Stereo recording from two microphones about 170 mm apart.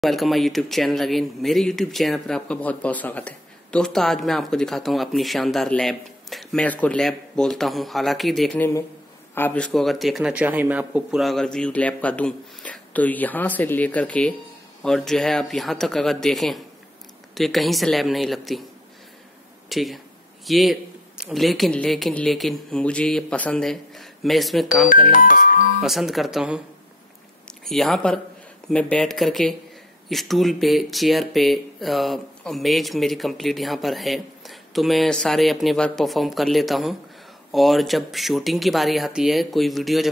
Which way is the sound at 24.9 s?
55° left (ahead or behind).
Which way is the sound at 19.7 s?
Centre (ahead or behind).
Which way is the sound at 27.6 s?
Centre (ahead or behind).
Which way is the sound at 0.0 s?
Centre (ahead or behind).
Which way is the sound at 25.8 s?
Centre (ahead or behind).